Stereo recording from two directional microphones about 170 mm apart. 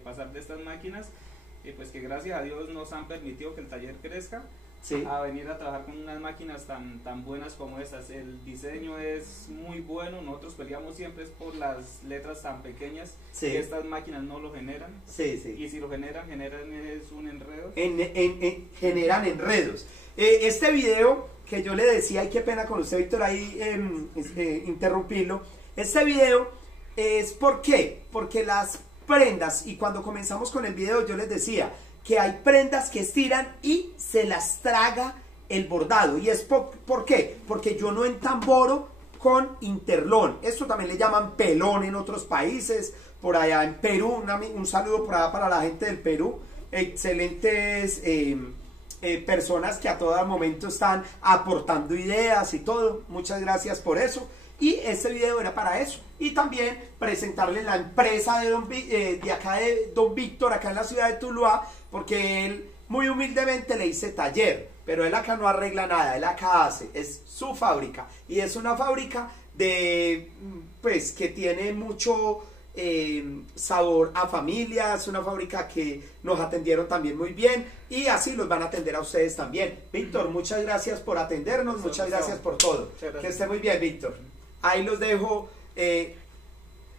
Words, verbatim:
pasar de estas máquinas, y pues que gracias a Dios nos han permitido que el taller crezca, sí, a venir a trabajar con unas máquinas tan, tan buenas como estas. El diseño es muy bueno, nosotros peleamos siempre es por las letras tan pequeñas, sí, y estas máquinas no lo generan, sí, sí, y si lo generan, generan es un enredo. En, en, en, generan enredos. Eh, este video que yo le decía, ay qué pena con usted Víctor ahí eh, eh, interrumpirlo, este video es ¿por qué? Porque las prendas, y cuando comenzamos con el video yo les decía que hay prendas que estiran y se las traga el bordado, y es por, ¿por qué? Porque yo no entamboro con interlón. Esto también le llaman pelón en otros países, por allá en Perú, una, un saludo por allá para la gente del Perú, excelentes eh, eh, personas que a todo momento están aportando ideas y todo, muchas gracias por eso. Y este video era para eso, y también presentarle la empresa de, don, eh, de acá de Don Víctor, acá en la ciudad de Tuluá, porque él muy humildemente le dice taller, pero él acá no arregla nada, él acá hace, es su fábrica, y es una fábrica de, pues, que tiene mucho eh, sabor a familia, es una fábrica que nos atendieron también muy bien, y así los van a atender a ustedes también. Víctor, muchas gracias por atendernos, muchas gracias por todo, que esté muy bien, Víctor. Ahí los dejo. Eh,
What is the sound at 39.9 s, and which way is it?
Speech, 15° left (ahead or behind).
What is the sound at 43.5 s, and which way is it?
Speech, 15° left (ahead or behind).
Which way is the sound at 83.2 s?
10° left (ahead or behind).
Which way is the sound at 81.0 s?
10° left (ahead or behind).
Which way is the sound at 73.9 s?
15° left (ahead or behind).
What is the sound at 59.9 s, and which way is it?
Speech, 15° left (ahead or behind).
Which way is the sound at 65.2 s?
10° left (ahead or behind).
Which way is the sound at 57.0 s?
10° left (ahead or behind).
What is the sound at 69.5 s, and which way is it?
Speech, 15° left (ahead or behind).